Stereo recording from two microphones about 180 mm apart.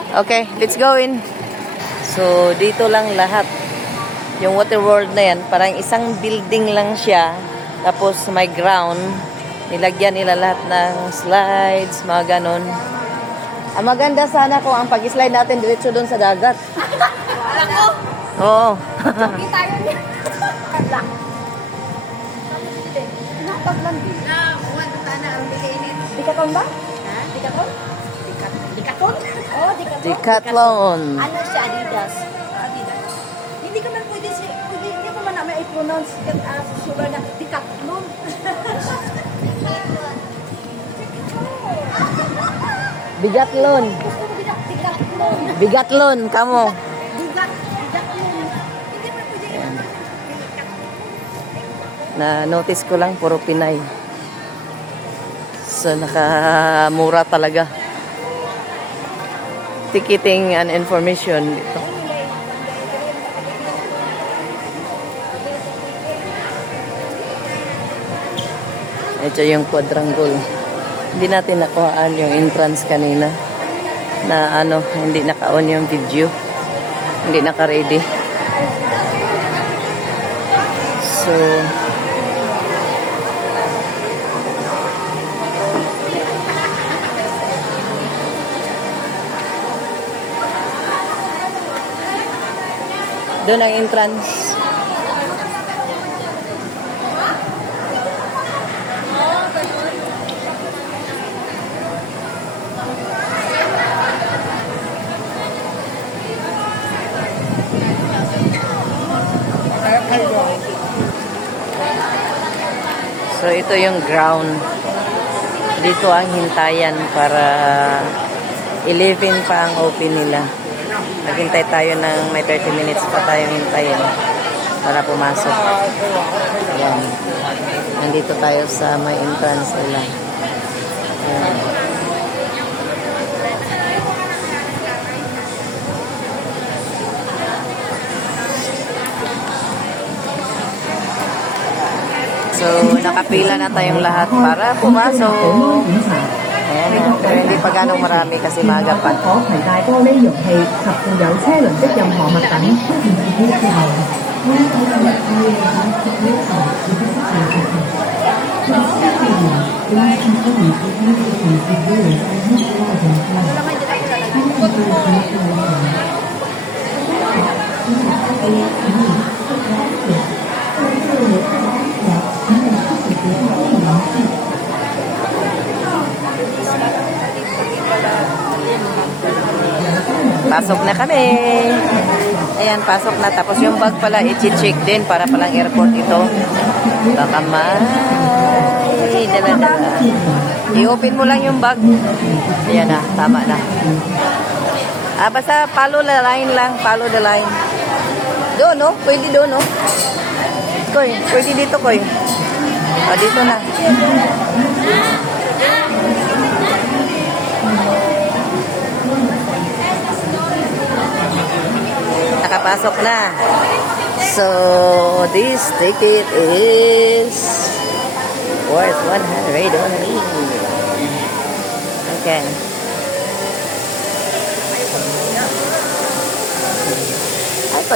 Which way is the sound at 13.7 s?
15° left (ahead or behind).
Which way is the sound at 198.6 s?
20° left (ahead or behind).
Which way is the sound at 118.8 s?
15° left (ahead or behind).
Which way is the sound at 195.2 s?
5° left (ahead or behind).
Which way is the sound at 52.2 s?
20° right (ahead or behind).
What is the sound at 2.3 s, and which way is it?
Speech, 10° right (ahead or behind).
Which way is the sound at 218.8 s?
10° left (ahead or behind).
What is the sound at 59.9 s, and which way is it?
Speech, 5° left (ahead or behind).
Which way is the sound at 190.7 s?
15° left (ahead or behind).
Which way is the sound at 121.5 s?
10° left (ahead or behind).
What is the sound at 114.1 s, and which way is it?
Speech, 5° left (ahead or behind).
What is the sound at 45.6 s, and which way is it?
Speech, 25° right (ahead or behind).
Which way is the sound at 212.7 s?
10° left (ahead or behind).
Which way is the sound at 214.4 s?
15° left (ahead or behind).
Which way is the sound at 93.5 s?
30° right (ahead or behind).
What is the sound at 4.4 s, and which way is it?
A woman's voice, centre (ahead or behind).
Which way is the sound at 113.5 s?
5° left (ahead or behind).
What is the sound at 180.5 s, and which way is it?
A woman's voice, 5° left (ahead or behind).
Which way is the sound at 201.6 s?
10° right (ahead or behind).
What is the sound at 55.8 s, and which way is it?
Speech, 15° right (ahead or behind).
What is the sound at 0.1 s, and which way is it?
A woman's voice, 5° left (ahead or behind).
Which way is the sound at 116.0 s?
10° left (ahead or behind).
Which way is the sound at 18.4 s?
Centre (ahead or behind).